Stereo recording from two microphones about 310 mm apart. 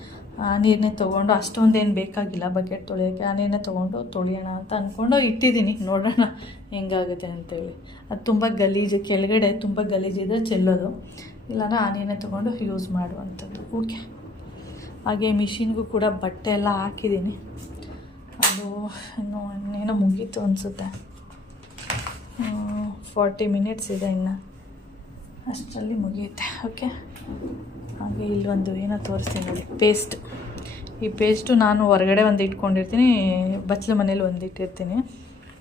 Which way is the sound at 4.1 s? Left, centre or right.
Left.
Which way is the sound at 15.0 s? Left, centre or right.
Centre.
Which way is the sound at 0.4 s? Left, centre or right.
Centre.